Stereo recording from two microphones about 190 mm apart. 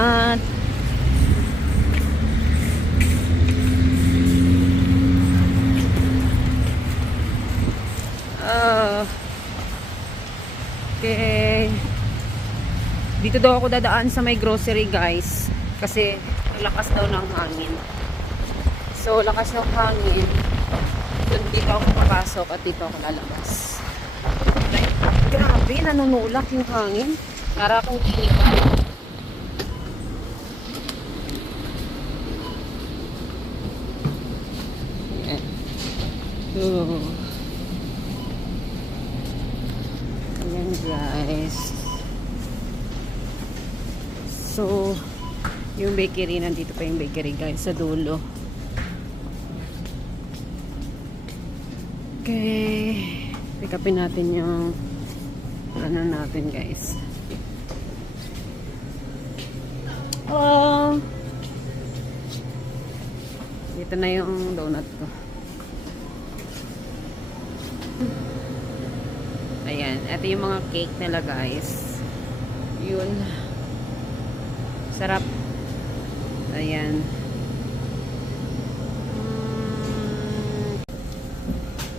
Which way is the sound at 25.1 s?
Centre (ahead or behind).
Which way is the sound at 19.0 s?
15° left (ahead or behind).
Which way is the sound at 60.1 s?
40° left (ahead or behind).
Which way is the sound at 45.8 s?
5° left (ahead or behind).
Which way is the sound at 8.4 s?
15° left (ahead or behind).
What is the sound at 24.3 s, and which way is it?
Boat, centre (ahead or behind).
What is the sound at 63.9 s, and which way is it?
Speech, 10° left (ahead or behind).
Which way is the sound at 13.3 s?
10° left (ahead or behind).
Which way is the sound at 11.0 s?
5° left (ahead or behind).